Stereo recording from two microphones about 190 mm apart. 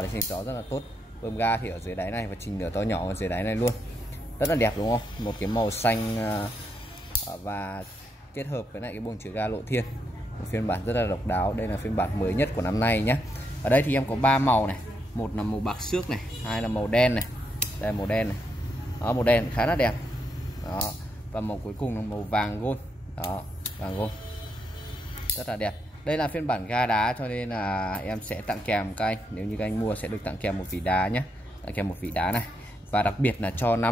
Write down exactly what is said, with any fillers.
Chỉnh gió rất là tốt. Bơm ga thì ở dưới đáy này và chỉnh lửa to nhỏ ở dưới đáy này luôn. Rất là đẹp đúng không? Một cái màu xanh và kết hợp với lại cái buồng chứa ga lộ thiên. Một phiên bản rất là độc đáo. Đây là phiên bản mới nhất của năm nay nhé. Ở đây thì em có ba màu này. Một là màu bạc xước này, hai là màu đen này. Đây là màu đen này. Đó, màu đen khá là đẹp. Đó. Và màu cuối cùng là màu vàng gold. Đó, vàng gold. Rất là đẹp. Đây là phiên bản ga đá cho nên là em sẽ tặng kèm các anh. Nếu như các anh mua sẽ được tặng kèm một vỉ đá nhé. Tặng kèm một vỉ đá này. Và đặc biệt là cho năm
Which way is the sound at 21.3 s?
10° left (ahead or behind).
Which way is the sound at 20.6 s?
20° left (ahead or behind).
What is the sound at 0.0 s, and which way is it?
Speech, 15° left (ahead or behind).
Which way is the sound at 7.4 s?
10° left (ahead or behind).